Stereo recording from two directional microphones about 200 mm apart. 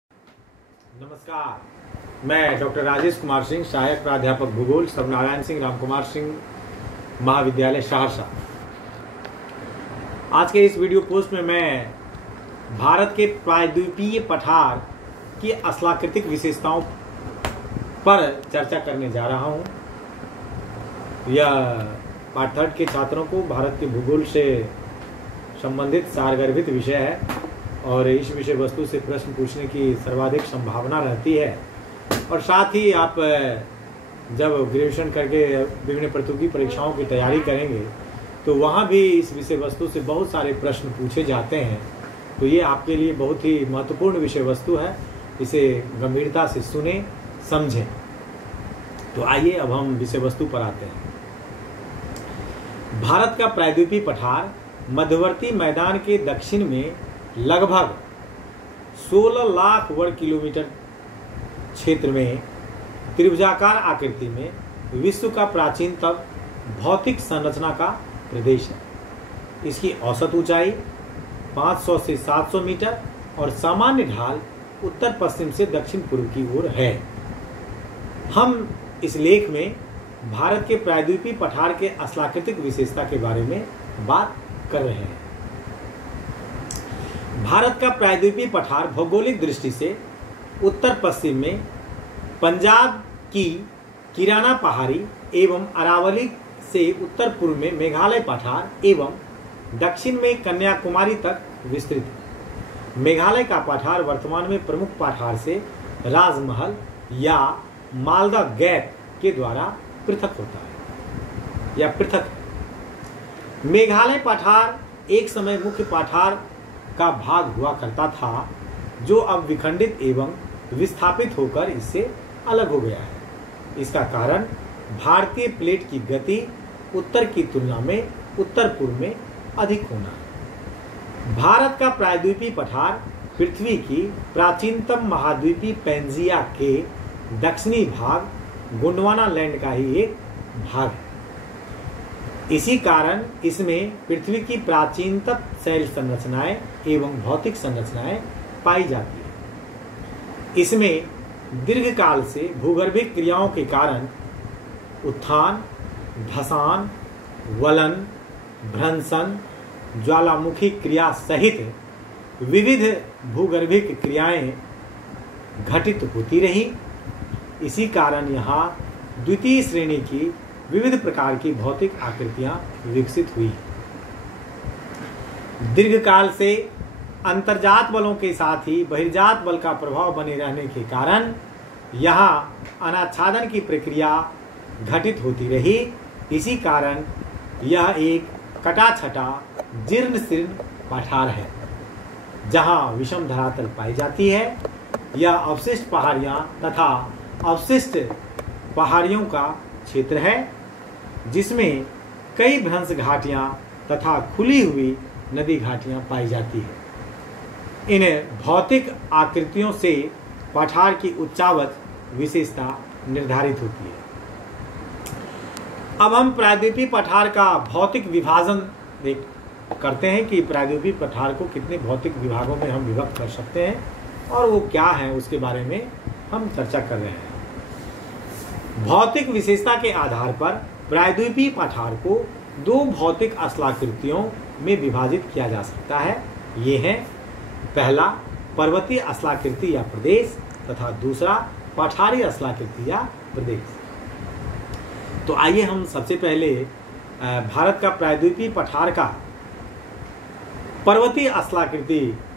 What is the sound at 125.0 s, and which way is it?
Speech, 30° left (ahead or behind).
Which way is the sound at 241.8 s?
30° left (ahead or behind).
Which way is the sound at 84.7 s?
30° left (ahead or behind).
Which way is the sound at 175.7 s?
30° left (ahead or behind).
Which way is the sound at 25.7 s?
30° left (ahead or behind).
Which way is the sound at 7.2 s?
35° left (ahead or behind).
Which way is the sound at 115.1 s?
30° left (ahead or behind).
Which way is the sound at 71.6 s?
30° left (ahead or behind).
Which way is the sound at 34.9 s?
30° left (ahead or behind).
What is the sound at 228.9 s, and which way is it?
Speech, 30° left (ahead or behind).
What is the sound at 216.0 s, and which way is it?
A man's voice, 30° left (ahead or behind).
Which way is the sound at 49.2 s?
30° left (ahead or behind).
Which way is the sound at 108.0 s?
30° left (ahead or behind).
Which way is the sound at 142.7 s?
30° left (ahead or behind).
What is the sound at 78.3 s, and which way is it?
A man's voice, 30° left (ahead or behind).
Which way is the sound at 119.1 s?
30° left (ahead or behind).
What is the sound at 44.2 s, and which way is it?
Speech, 35° left (ahead or behind).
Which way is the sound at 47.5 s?
30° left (ahead or behind).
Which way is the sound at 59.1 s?
30° left (ahead or behind).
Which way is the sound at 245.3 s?
30° left (ahead or behind).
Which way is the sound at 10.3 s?
30° left (ahead or behind).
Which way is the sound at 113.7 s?
30° left (ahead or behind).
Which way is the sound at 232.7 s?
30° left (ahead or behind).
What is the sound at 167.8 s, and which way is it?
Speech, 30° left (ahead or behind).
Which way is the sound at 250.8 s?
30° left (ahead or behind).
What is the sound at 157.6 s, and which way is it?
A woman's voice, 30° left (ahead or behind).